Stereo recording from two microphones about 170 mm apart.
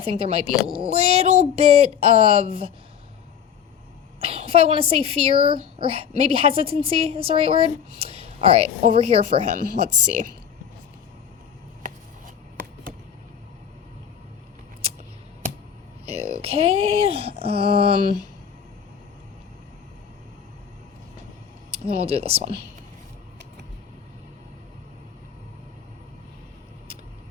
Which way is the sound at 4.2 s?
35° right (ahead or behind).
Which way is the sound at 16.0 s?
35° right (ahead or behind).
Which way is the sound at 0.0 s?
35° right (ahead or behind).